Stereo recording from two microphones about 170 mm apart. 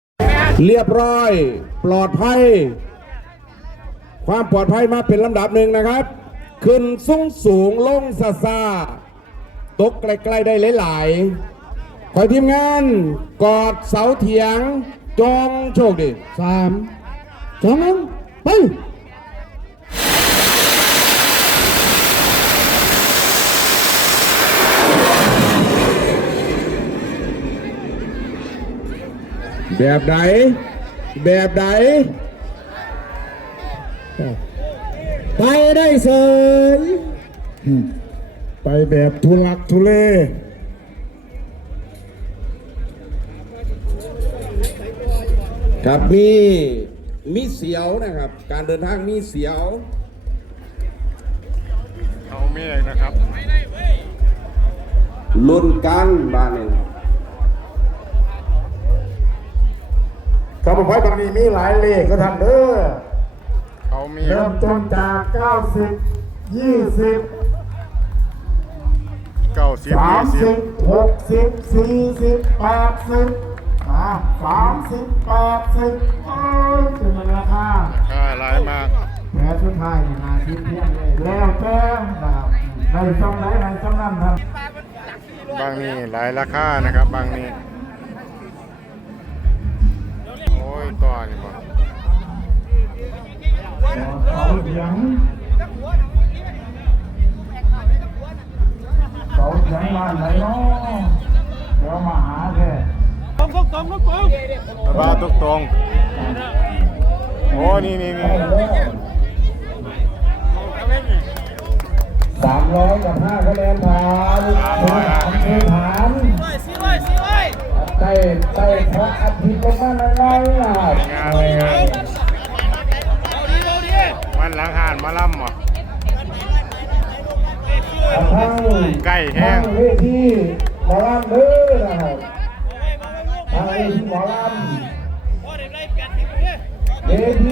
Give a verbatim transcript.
เรียบร้อยปลอดภัยความปลอดภัยมาเป็นลำดับหนึ่งนะครับขึ้นสูงสูงลงซาซาตกใกล้ๆได้หลายๆขอทีมงานกอดเสาเถียงจงโชคดีสามสองหนึ่งไปแบบไหนแบบไหนไปได้เสยไปแบบทุลักทุเลครับมีมีเสียวนะครับการเดินทางมีเสียวเขาเมฆนะครับลุ้นกันบ้านหนึ่งครับผมไว้บางทีมีหลายเลขก็ทำเด้อเริ่มต้นจากเก้าสิบยี่สิบเก้าสิบสามสิบหกสิบสี่สิบแปดสิบอ่าสามสิบแปดสิบเอ้ยเป็นราคาราคาหลายมากแผลสุดท้ายในนาทีเพียงเลยแล้วแค่นะครับในช่องไหนในช่องนั้นครับบางนี้หลายราคานะครับบางนี้โอ้ยต่อนี่บ่เขาเถียงเขาเถียงบ้านไหนเนาะเดี๋ยวมาหาแค่ตรงตรงตรงตรงบ้านตรงตรงโอ้นี่นี่นี่สามร้อยกับห้าคะแนนผ่านสามร้อยห้าคะแนนผ่านสี่ร้อยสี่ร้อยใต้ใต้พระอาทิตย์ลงมาหน่อยๆนะครับมันหลังหานมาล่ำหรอไก่แห้งเวทีหมอลำเด้อนะครับทางเวทีหมอลำเวที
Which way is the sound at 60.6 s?
10° left (ahead or behind).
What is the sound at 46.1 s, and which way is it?
Speech, 75° left (ahead or behind).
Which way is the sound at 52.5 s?
25° left (ahead or behind).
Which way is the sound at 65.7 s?
20° left (ahead or behind).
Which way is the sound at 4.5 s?
30° left (ahead or behind).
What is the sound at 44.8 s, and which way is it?
Music, 60° left (ahead or behind).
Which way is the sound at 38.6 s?
75° left (ahead or behind).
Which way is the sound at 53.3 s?
65° right (ahead or behind).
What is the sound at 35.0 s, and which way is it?
A man's voice, 80° left.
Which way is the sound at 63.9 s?
20° left (ahead or behind).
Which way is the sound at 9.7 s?
25° left (ahead or behind).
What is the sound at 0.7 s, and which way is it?
A man's voice, 30° left (ahead or behind).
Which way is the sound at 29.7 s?
80° left.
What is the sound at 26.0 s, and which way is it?
Vehicle, 70° left (ahead or behind).